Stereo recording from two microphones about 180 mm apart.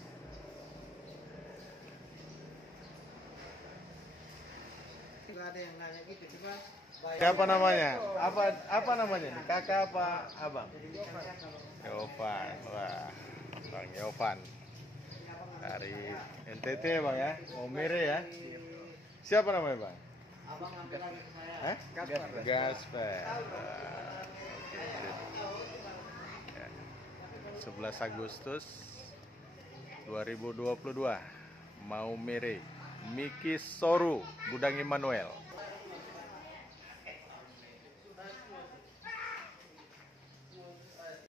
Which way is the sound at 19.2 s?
15° left (ahead or behind).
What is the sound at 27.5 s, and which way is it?
Speech, 10° left (ahead or behind).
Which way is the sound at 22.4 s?
30° left (ahead or behind).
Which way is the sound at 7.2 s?
10° left (ahead or behind).